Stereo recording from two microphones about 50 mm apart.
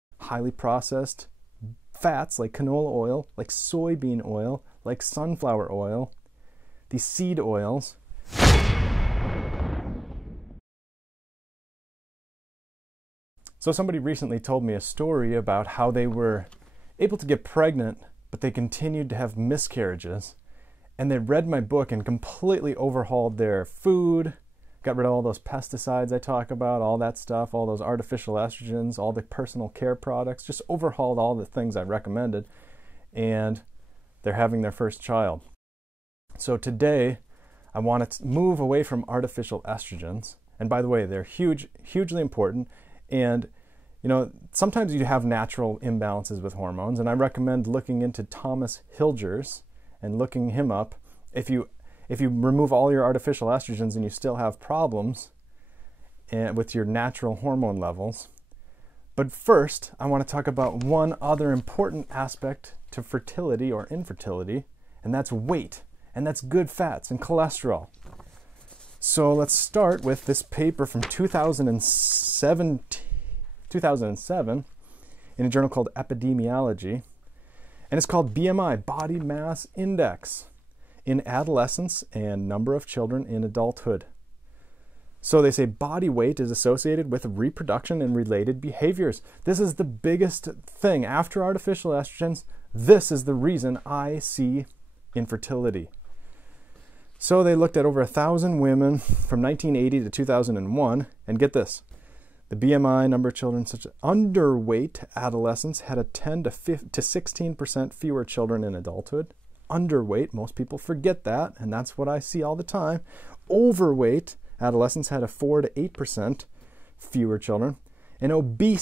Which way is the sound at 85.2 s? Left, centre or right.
Right.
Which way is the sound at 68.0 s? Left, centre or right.
Centre.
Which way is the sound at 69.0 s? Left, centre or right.
Right.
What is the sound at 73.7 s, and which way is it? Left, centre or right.
Speech, right.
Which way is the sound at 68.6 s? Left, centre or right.
Centre.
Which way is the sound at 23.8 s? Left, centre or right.
Right.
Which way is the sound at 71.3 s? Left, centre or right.
Right.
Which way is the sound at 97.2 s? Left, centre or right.
Right.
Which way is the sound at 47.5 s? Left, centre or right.
Right.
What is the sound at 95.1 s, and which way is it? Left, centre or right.
Speech, right.